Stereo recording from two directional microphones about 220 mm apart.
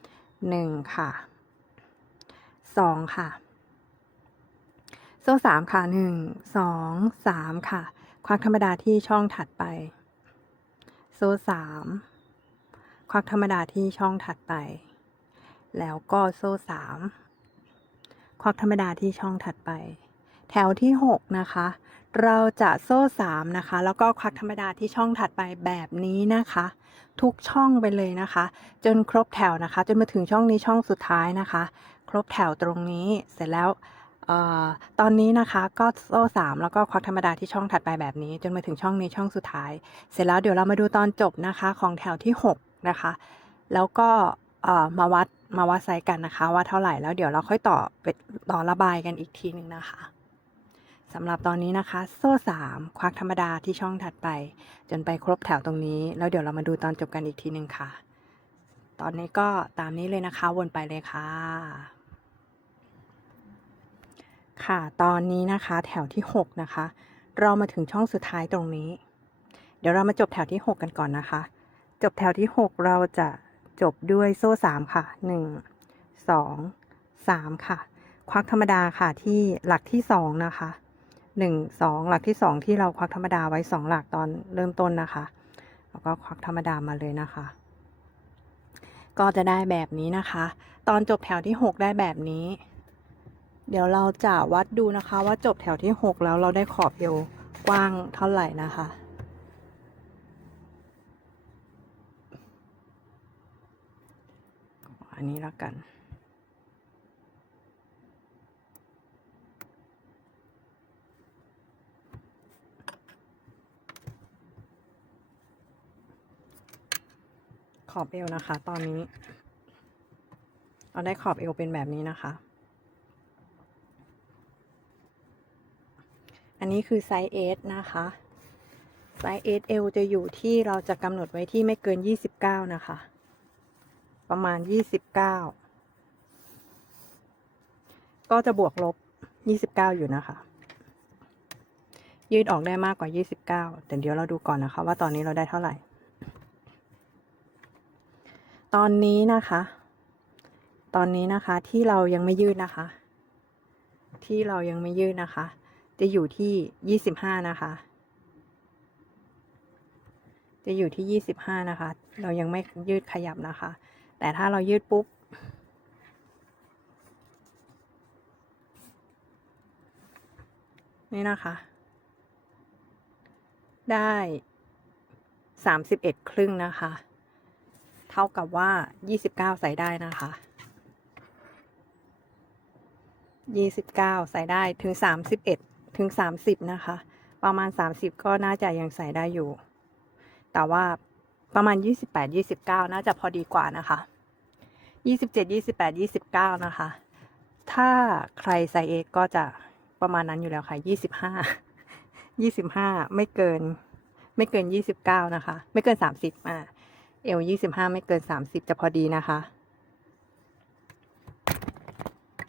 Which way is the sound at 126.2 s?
Centre (ahead or behind).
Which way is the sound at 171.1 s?
Centre (ahead or behind).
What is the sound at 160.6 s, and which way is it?
Speech, 5° right (ahead or behind).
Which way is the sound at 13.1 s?
Centre (ahead or behind).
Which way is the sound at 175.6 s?
5° right (ahead or behind).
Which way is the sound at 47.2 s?
5° right (ahead or behind).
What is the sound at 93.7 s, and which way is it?
Speech, 20° right (ahead or behind).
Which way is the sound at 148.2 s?
15° right (ahead or behind).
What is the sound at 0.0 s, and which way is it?
Speech, centre (ahead or behind).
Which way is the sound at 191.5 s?
5° right (ahead or behind).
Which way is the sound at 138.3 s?
5° right (ahead or behind).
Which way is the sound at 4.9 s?
Centre (ahead or behind).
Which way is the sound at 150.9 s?
15° right (ahead or behind).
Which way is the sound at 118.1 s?
10° right (ahead or behind).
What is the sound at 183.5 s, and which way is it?
A woman's voice, 10° right (ahead or behind).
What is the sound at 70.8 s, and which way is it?
A woman's voice, 10° left (ahead or behind).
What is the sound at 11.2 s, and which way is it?
A woman's voice, 5° right (ahead or behind).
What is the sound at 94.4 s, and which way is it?
A woman's voice, 20° right (ahead or behind).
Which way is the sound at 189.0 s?
5° right (ahead or behind).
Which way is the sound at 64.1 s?
Centre (ahead or behind).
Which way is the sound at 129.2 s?
5° right (ahead or behind).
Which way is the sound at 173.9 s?
5° right (ahead or behind).